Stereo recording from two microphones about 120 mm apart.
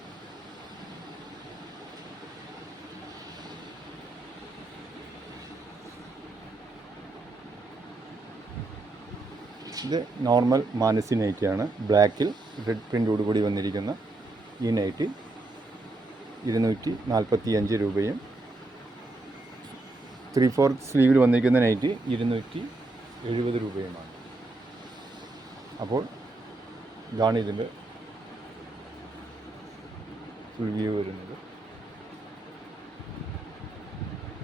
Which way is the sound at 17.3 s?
30° right (ahead or behind).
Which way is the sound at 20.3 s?
30° right (ahead or behind).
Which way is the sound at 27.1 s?
35° right (ahead or behind).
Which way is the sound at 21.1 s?
15° right (ahead or behind).